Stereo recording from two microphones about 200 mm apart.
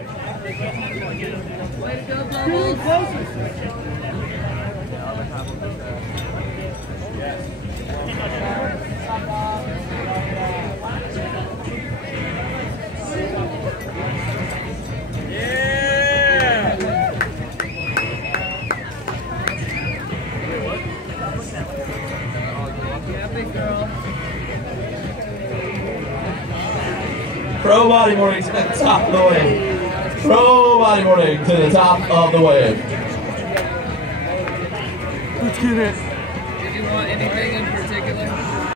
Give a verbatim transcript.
Way to go, Bubbles. Pro bodyboarding to the top of the wave. Pro bodyboarding to the top of the wave. Let's get it. Did you want anything in particular?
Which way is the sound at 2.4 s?
55° left (ahead or behind).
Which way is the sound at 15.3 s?
55° left (ahead or behind).